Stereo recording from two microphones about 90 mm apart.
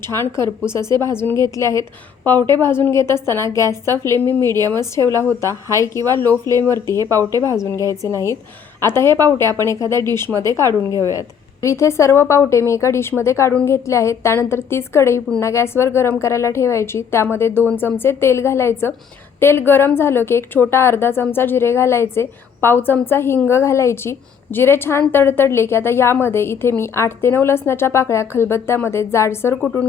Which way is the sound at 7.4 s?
35° left (ahead or behind).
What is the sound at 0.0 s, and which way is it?
A woman's voice, 30° left (ahead or behind).